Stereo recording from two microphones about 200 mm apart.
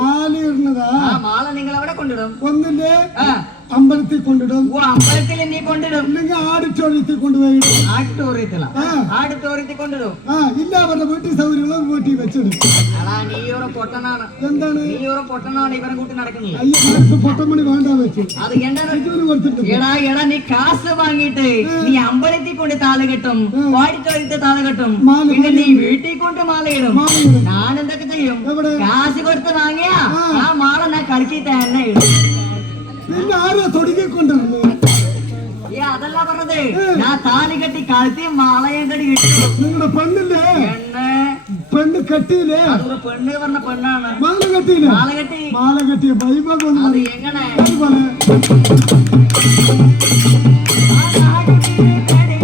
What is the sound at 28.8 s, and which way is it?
Speech, 50° left (ahead or behind).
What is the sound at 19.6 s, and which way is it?
Speech, 50° left (ahead or behind).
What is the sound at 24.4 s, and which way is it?
Speech, 50° left (ahead or behind).